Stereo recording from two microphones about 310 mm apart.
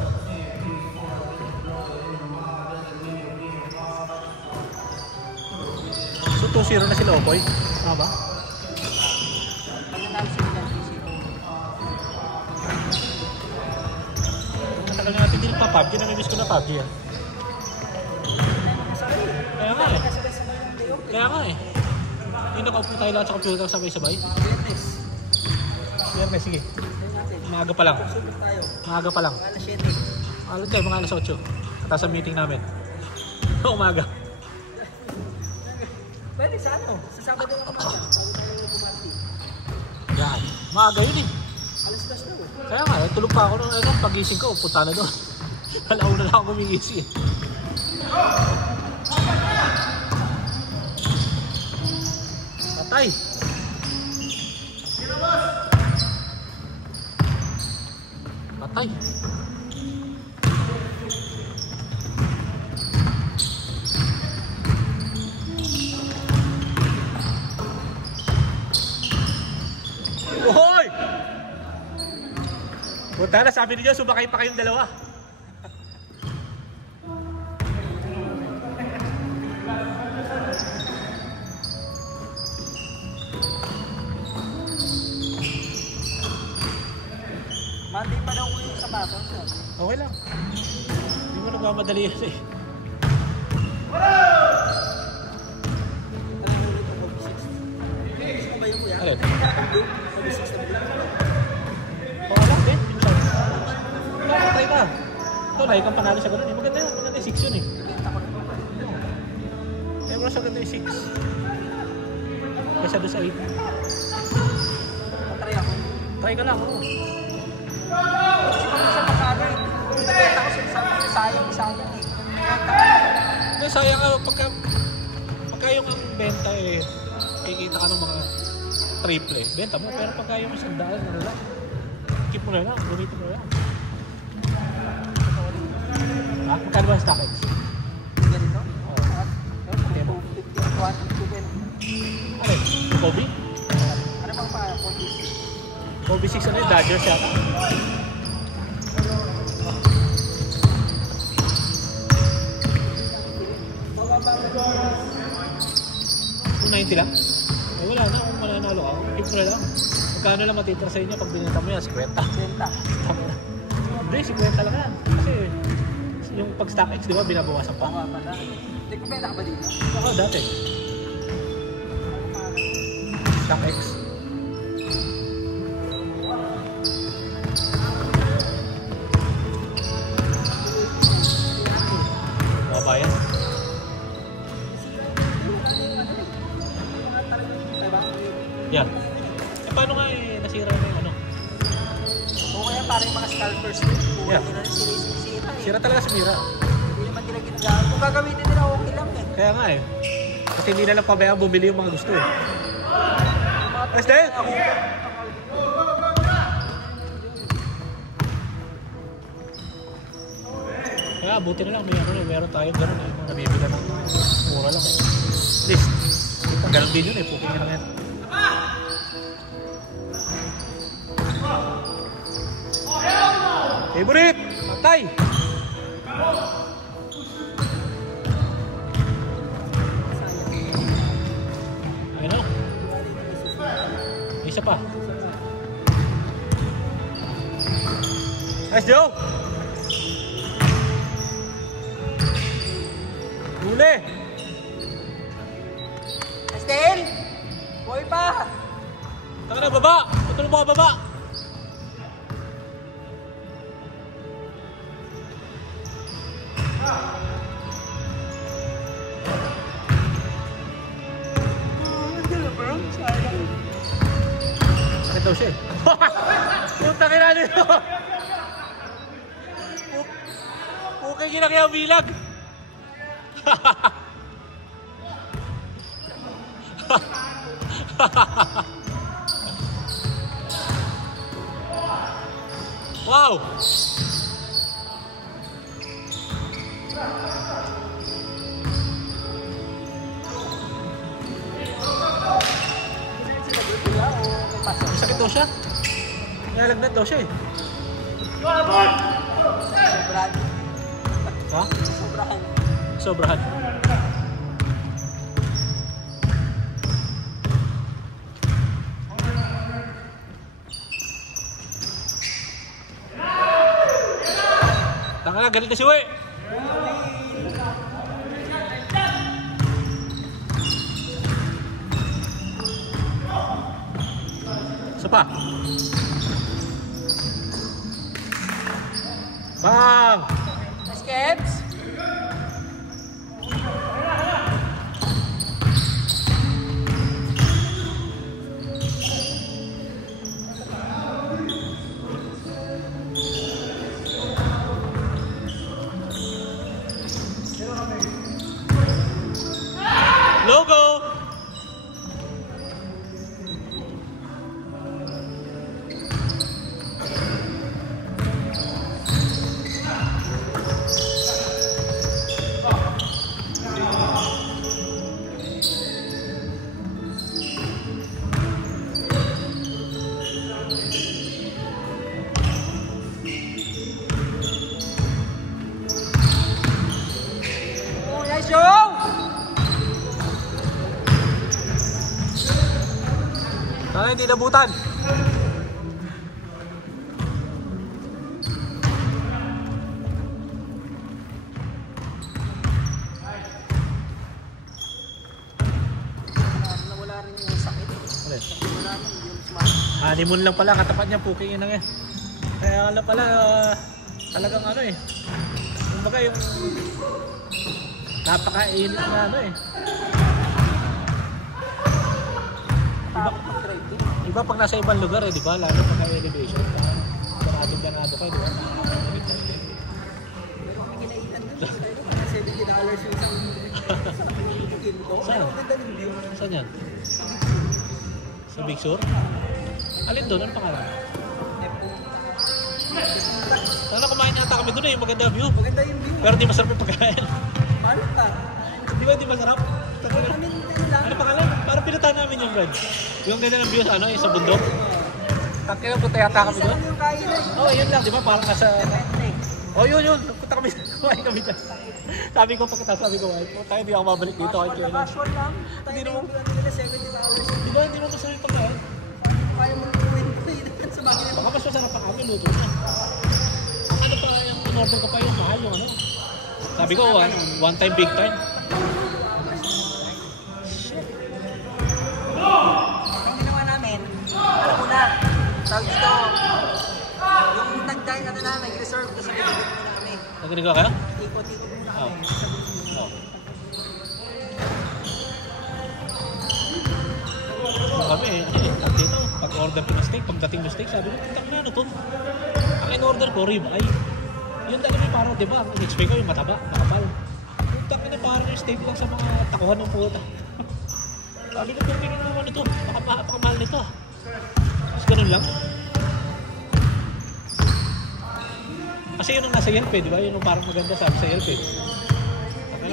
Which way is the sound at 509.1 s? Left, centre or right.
Left.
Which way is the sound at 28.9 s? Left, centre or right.
Centre.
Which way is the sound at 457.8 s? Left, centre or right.
Left.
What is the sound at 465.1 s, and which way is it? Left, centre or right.
Speech, left.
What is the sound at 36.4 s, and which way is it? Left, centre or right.
A woman's voice, left.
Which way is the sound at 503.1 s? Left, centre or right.
Left.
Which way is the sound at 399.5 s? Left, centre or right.
Right.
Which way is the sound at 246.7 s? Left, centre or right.
Centre.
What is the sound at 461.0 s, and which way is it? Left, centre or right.
Basketball bounce, left.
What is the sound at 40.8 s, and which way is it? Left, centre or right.
Speech, centre.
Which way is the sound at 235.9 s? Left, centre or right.
Centre.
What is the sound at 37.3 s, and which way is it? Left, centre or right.
Speech, centre.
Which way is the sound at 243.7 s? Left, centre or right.
Right.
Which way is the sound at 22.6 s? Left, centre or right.
Left.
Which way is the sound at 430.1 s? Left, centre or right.
Left.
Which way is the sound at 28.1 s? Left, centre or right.
Left.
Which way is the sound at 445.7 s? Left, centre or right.
Centre.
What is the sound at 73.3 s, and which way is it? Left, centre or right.
A man's voice, right.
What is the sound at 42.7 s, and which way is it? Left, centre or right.
Speech, centre.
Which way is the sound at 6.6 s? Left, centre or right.
Right.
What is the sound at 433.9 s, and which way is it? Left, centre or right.
A man's voice, left.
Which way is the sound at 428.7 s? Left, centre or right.
Left.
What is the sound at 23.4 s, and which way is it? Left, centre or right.
Speech, centre.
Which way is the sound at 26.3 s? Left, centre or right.
Left.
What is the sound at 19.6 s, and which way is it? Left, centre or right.
Basketball bounce, left.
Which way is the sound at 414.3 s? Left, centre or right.
Centre.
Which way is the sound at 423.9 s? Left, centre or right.
Left.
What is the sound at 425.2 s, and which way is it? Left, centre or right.
A man's voice, left.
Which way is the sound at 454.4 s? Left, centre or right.
Centre.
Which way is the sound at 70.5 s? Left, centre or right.
Right.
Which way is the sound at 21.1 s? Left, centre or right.
Centre.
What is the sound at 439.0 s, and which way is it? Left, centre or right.
A man's voice, left.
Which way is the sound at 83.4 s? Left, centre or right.
Right.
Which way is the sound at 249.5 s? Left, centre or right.
Centre.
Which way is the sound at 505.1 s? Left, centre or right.
Left.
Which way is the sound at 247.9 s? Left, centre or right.
Centre.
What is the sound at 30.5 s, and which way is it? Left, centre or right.
Speech, centre.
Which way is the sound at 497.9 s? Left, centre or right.
Left.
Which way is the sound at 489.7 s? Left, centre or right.
Left.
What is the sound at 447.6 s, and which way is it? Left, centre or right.
Speech, right.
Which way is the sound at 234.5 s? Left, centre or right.
Left.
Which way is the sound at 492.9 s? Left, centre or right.
Left.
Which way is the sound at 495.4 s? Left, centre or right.
Left.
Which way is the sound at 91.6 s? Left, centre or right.
Right.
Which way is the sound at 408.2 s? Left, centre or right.
Right.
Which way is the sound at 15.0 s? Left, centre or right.
Right.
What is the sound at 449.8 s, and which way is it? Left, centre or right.
Speech, right.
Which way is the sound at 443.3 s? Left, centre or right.
Left.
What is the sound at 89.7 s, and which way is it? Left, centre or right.
Basketball bounce, right.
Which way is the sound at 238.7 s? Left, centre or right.
Right.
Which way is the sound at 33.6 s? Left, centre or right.
Centre.